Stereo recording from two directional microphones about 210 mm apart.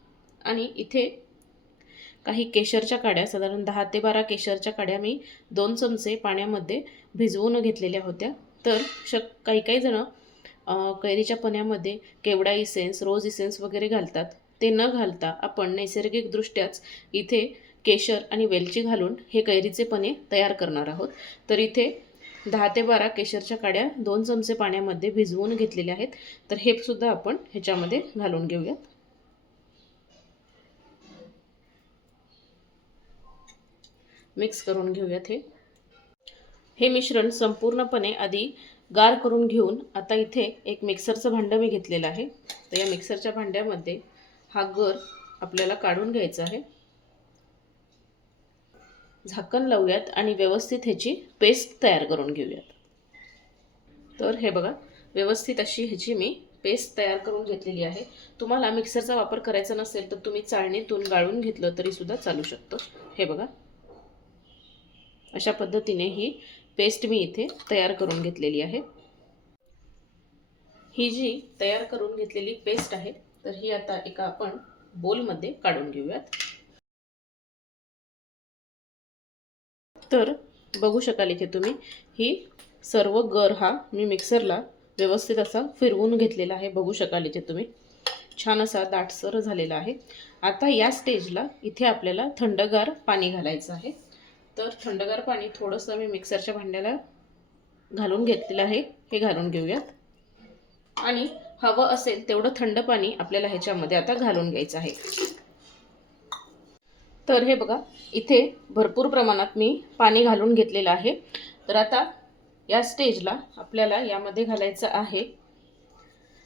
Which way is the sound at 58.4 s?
45° left (ahead or behind).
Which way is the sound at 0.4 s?
50° left (ahead or behind).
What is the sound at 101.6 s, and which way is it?
A woman's voice, 50° left (ahead or behind).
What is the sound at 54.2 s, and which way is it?
Speech, 40° left (ahead or behind).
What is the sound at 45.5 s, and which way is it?
Speech, 45° left (ahead or behind).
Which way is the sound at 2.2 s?
40° left (ahead or behind).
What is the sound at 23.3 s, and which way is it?
A woman's voice, 45° left (ahead or behind).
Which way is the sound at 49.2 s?
45° left (ahead or behind).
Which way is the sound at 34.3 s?
55° left (ahead or behind).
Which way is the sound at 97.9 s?
35° left (ahead or behind).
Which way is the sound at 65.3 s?
30° left (ahead or behind).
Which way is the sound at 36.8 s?
30° left (ahead or behind).